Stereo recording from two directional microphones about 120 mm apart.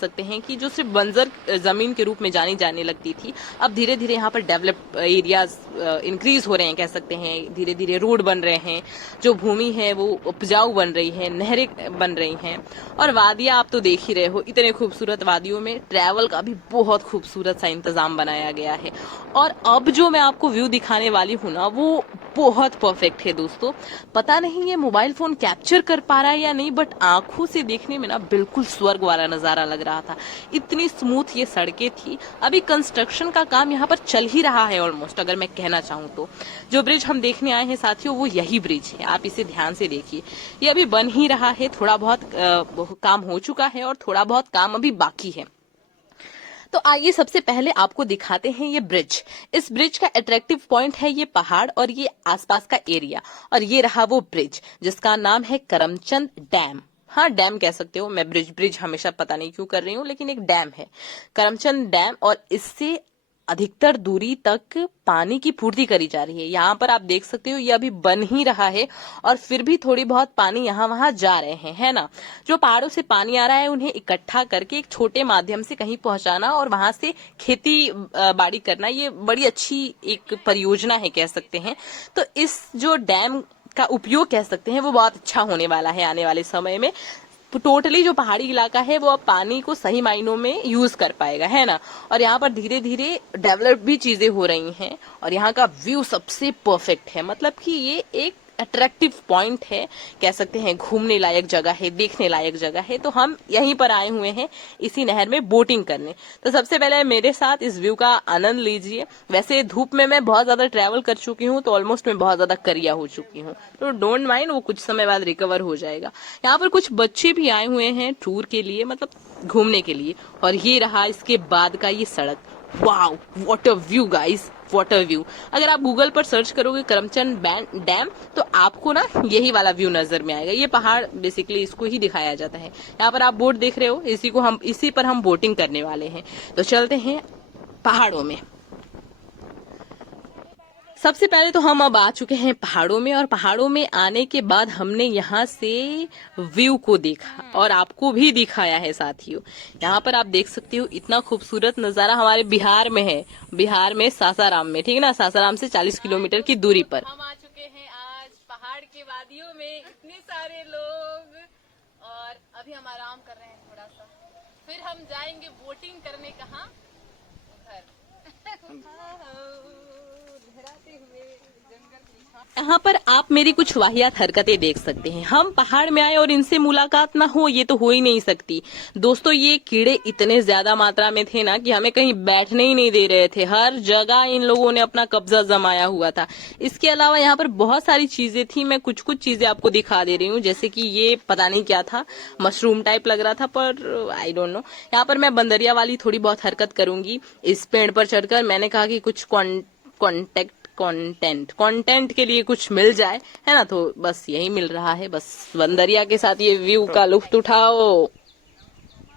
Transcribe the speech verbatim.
सकते हैं कि जो सिर्फ बंजर जमीन के रूप में जानी जाने लगती थी, अब धीरे धीरे यहाँ पर डेवलप एरियाज इंक्रीज हो रहे हैं, कह सकते हैं। धीरे धीरे रोड बन रहे हैं, जो भूमि है वो उपजाऊ बन रही है, नहरें बन रही हैं, और वादियां आप तो देख ही रहे हो। इतने खूबसूरत वादियों में ट्रैवल का भी बहुत खूबसूरत सा इंतजाम बनाया गया है। और अब जो मैं आपको व्यू दिखाने वाली हूँ ना, वो बहुत परफेक्ट है दोस्तों। पता नहीं ये मोबाइल फोन कैप्चर कर पा रहा है या नहीं, बट आंखों से देखने में ना बिल्कुल स्वर्ग वाला नजारा लग रहा था। इतनी स्मूथ ये सड़कें थी। अभी कंस्ट्रक्शन का काम यहाँ पर चल ही रहा है ऑलमोस्ट, अगर मैं कहना चाहूँ तो। जो ब्रिज हम देखने आए हैं साथियों, वो यही ब्रिज है। आप इसे ध्यान से देखिए, ये अभी बन ही रहा है। थोड़ा बहुत आ, काम हो चुका है और थोड़ा बहुत काम अभी बाकी है। तो आइए सबसे पहले आपको दिखाते हैं ये ब्रिज। इस ब्रिज का अट्रैक्टिव पॉइंट है ये पहाड़ और ये आसपास का एरिया, और ये रहा वो ब्रिज जिसका नाम है करमचंद डैम। हाँ, डैम कह सकते हो, मैं ब्रिज ब्रिज हमेशा पता नहीं क्यों कर रही हूँ, लेकिन एक डैम है करमचंद डैम, और इससे अधिकतर दूरी तक पानी की पूर्ति करी जा रही है। यहाँ पर आप देख सकते हो ये अभी बन ही रहा है, और फिर भी थोड़ी बहुत पानी यहाँ वहां जा रहे हैं, है ना। जो पहाड़ों से पानी आ रहा है उन्हें इकट्ठा करके एक छोटे माध्यम से कहीं पहुंचाना और वहां से खेती बाड़ी करना, ये बड़ी अच्छी एक परियोजना है, कह सकते हैं। तो इस जो डैम का उपयोग कह सकते हैं वो बहुत अच्छा होने वाला है आने वाले समय में। टोटली जो पहाड़ी इलाका है वो अब पानी को सही मायनों में यूज कर पाएगा, है ना। और यहाँ पर धीरे धीरे डेवलप भी चीजें हो रही हैं, और यहाँ का व्यू सबसे परफेक्ट है। मतलब कि ये एक अट्रैक्टिव पॉइंट है, कह सकते हैं घूमने लायक जगह है, देखने लायक जगह है। तो हम यहीं पर आए हुए हैं इसी नहर में बोटिंग करने। तो सबसे पहले मेरे साथ इस व्यू का आनंद लीजिए। वैसे धूप में मैं बहुत ज्यादा ट्रैवल कर चुकी हूँ, तो ऑलमोस्ट मैं बहुत ज्यादा करिया हो चुकी हूँ, तो डोंट माइंड, वो कुछ समय बाद रिकवर हो जाएगा। यहाँ पर कुछ बच्चे भी आए हुए हैं टूर के लिए, मतलब घूमने के लिए। और ये रहा इसके बाद का ये सड़क। Wow, what a view guys, what a view. अगर आप गूगल पर सर्च करोगे करमचंद डैम, तो आपको ना यही वाला व्यू नजर में आएगा। ये पहाड़ बेसिकली इसको ही दिखाया जाता है। यहाँ पर आप बोट देख रहे हो, इसी को हम इसी पर हम बोटिंग करने वाले हैं। तो चलते हैं पहाड़ों में। सबसे पहले तो हम अब आ चुके हैं पहाड़ों में, और पहाड़ों में आने के बाद हमने यहाँ से व्यू को देखा और आपको भी दिखाया है साथियों। यहाँ पर आप देख सकते हो इतना खूबसूरत नजारा हमारे बिहार में है, बिहार में सासाराम में, ठीक है ना। सासाराम से चालीस किलोमीटर की दूरी पर हम आ चुके हैं आज पहाड़ के वादियों में। इतने सारे लोग, और अभी हम आराम कर रहे हैं थोड़ा सा, फिर हम जाएंगे बोटिंग करने। कहाँ? घर। यहाँ पर आप मेरी कुछ वाहियात हरकतें देख सकते हैं। हम पहाड़ में आए और इनसे मुलाकात ना हो, ये तो हो ही नहीं सकती दोस्तों। ये कीड़े इतने ज्यादा मात्रा में थे ना कि हमें कहीं बैठने ही नहीं दे रहे थे। हर जगह इन लोगों ने अपना कब्जा जमाया हुआ था। इसके अलावा यहाँ पर बहुत सारी चीजें थी, मैं कुछ कुछ चीजें आपको दिखा दे रही हूँ। जैसे कि ये पता नहीं क्या था, मशरूम टाइप लग रहा था, पर आई डोंट नो। यहाँ पर मैं बंदरिया वाली थोड़ी बहुत हरकत करूंगी। इस पेड़ पर चढ़कर मैंने कहा कि कुछ कॉन्टेक्ट कंटेंट कंटेंट के लिए कुछ मिल जाए, है ना। तो बस यही मिल रहा है। बस बंदरिया के साथ ये व्यू का लुत्फ उठाओ।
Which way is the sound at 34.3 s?
30° left (ahead or behind).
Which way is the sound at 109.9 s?
30° left (ahead or behind).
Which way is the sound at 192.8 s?
35° left (ahead or behind).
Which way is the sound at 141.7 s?
30° left (ahead or behind).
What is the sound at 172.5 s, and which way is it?
Speech, 45° left (ahead or behind).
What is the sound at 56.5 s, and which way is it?
A woman's voice, 50° left (ahead or behind).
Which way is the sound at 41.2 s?
55° left (ahead or behind).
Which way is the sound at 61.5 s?
30° left (ahead or behind).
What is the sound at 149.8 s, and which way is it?
Speech, 30° left (ahead or behind).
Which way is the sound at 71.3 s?
45° left (ahead or behind).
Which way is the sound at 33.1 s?
50° left (ahead or behind).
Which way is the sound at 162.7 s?
15° right (ahead or behind).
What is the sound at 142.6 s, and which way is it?
A woman's voice, 55° left (ahead or behind).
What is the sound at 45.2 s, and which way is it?
Speech, 40° left (ahead or behind).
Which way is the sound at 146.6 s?
55° left (ahead or behind).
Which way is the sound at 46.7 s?
40° left (ahead or behind).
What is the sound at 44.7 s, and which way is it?
A woman's voice, 25° left (ahead or behind).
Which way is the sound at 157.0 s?
15° right (ahead or behind).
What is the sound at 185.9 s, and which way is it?
Speech, 45° left (ahead or behind).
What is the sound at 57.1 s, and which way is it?
Speech, 35° left (ahead or behind).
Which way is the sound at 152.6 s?
65° left (ahead or behind).